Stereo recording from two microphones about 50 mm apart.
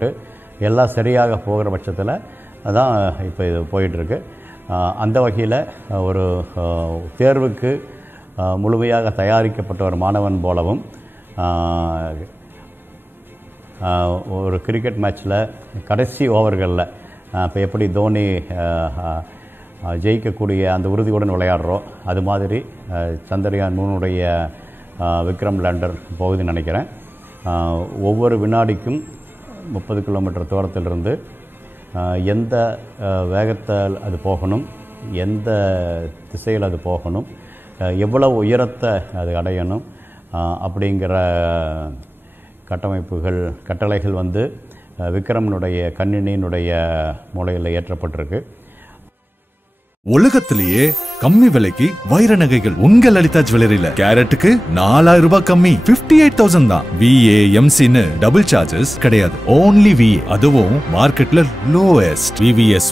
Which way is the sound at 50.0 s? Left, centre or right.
Centre.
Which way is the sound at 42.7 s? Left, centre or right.
Right.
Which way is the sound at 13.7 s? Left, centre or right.
Right.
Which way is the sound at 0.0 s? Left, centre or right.
Right.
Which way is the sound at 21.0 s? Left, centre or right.
Right.